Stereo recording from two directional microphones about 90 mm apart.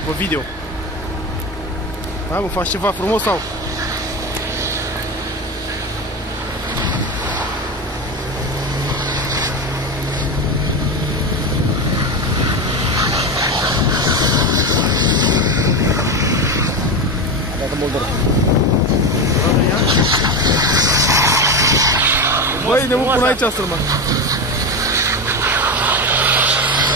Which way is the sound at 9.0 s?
45° right (ahead or behind).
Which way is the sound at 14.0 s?
45° right (ahead or behind).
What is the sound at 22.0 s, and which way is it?
Vehicle, 25° right (ahead or behind).